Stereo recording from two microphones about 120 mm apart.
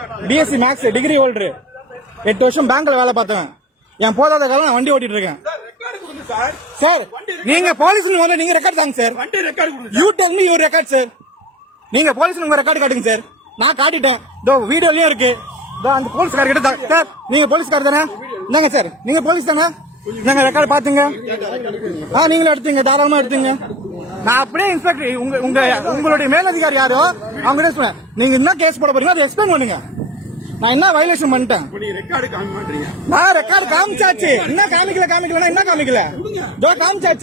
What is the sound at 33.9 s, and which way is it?
Speech, 90° right.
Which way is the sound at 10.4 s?
70° right (ahead or behind).